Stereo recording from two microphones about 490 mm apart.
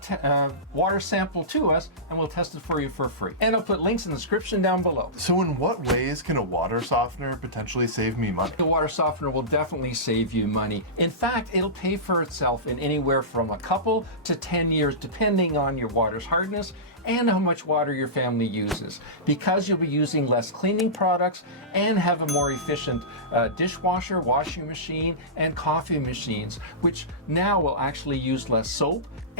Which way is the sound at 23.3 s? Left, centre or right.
Left.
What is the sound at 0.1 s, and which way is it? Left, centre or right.
Speech, left.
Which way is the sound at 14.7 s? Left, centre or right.
Left.